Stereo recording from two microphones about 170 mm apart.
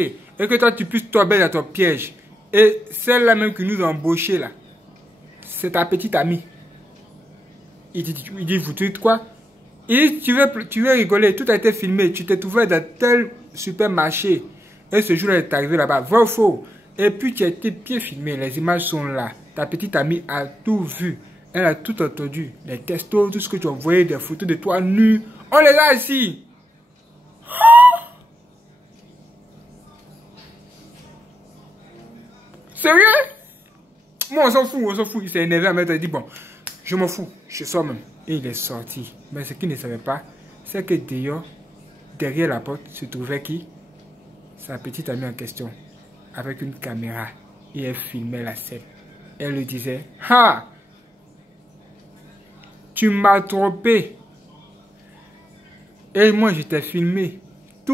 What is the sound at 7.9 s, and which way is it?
Speech, 10° right (ahead or behind).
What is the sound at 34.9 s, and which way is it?
Speech, 10° right (ahead or behind).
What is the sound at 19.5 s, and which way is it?
Speech, 10° right (ahead or behind).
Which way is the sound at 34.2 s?
15° right (ahead or behind).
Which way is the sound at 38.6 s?
10° right (ahead or behind).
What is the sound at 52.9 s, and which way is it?
Speech, 10° right (ahead or behind).